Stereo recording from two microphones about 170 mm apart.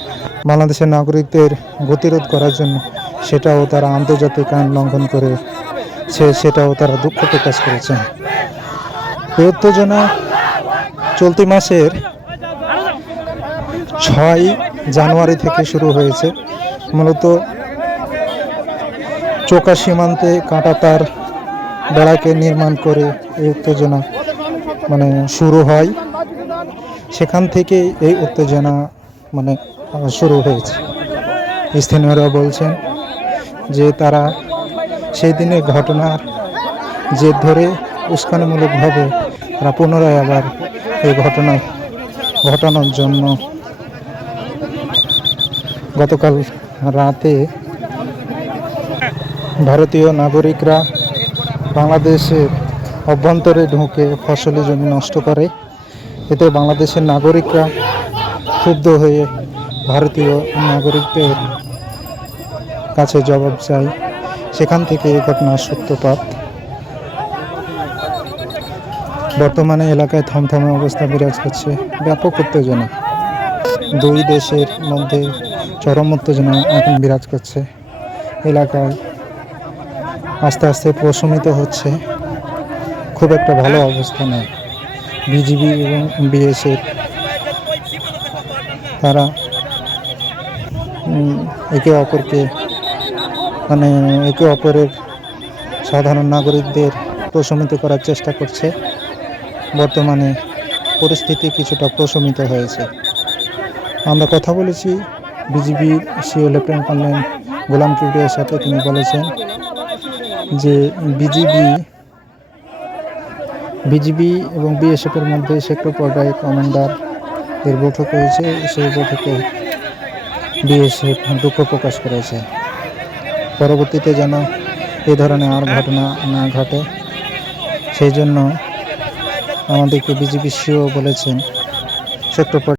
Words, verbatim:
বাংলাদেশের নাগরিকদের গতিরোধ করার জন্য, সেটাও তারা আন্তর্জাতিক আইন লঙ্ঘন করে সে সেটাও তারা দুঃখ প্রকাশ করেছেন। এই উত্তেজনা চলতি মাসের ছয় জানুয়ারি থেকে শুরু হয়েছে। মূলত চোকা সীমান্তে কাঁটাতার বেড়াকে নির্মাণ করে এই উত্তেজনা মানে শুরু হয়, সেখান থেকে এই উত্তেজনা মানে শুরু হয়েছে। স্থানীয়রা বলছেন যে তারা সেই দিনের ঘটনার জের ধরে উস্কানিমূলকভাবে তারা পুনরায় আবার এই ঘটনা ঘটানোর জন্য গতকাল রাতে ভারতীয় নাগরিকরা বাংলাদেশের অভ্যন্তরে ঢুকে ফসলি জমি নষ্ট করে। এতে বাংলাদেশের নাগরিকরা ক্ষুব্ধ হয়ে ভারতীয় নাগরিকদের কাছে জবাব চায়। সেখান থেকে এই ঘটনার সূত্রপাত। বর্তমানে এলাকায় থমথমে অবস্থা বিরাজ করছে, ব্যাপক উত্তেজনা। দুই দেশের মধ্যে চরম উত্তেজনা এখন বিরাজ করছে। এলাকায় আস্তে আস্তে প্রশমিত হচ্ছে, খুব একটা ভালো অবস্থা নেই। বিজিবি এবং বিএসএফ তারা একে অপরকে মানে একে অপরের সাধারণ নাগরিকদের প্রশমিত করার চেষ্টা করছে। বর্তমানে পরিস্থিতি কিছুটা প্রশমিত হয়েছে। আমরা কথা বলেছি বিজিবির সিও লেফটেন্যান্ট কর্নেল গোলাম কিবরিয়ার সাথে। তিনি বলেছেন যে বিজিবি বিজিবি এবং বিএসএফের মধ্যে সেক্টর পর্যায়ে কমান্ডার এর বৈঠক হয়েছে। সেই বৈঠকে বিএসএফ দুঃখ প্রকাশ করেছে। পরবর্তীতে যেন এ ধরনের আর ঘটনা না ঘটে, সেই জন্য আমাদেরকে বিজিবি সিও বলেছেন সেক্টর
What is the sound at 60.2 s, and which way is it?
Speech, 15° left (ahead or behind).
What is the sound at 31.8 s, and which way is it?
Speech, centre (ahead or behind).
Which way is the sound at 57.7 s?
40° left (ahead or behind).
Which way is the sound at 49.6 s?
Centre (ahead or behind).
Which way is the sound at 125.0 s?
Centre (ahead or behind).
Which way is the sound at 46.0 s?
Centre (ahead or behind).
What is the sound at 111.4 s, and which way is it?
Speech, 20° left (ahead or behind).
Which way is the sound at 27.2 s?
Centre (ahead or behind).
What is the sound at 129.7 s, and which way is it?
Speech, centre (ahead or behind).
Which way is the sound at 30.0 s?
Centre (ahead or behind).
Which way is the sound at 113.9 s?
Centre (ahead or behind).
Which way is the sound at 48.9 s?
10° right (ahead or behind).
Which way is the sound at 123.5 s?
Centre (ahead or behind).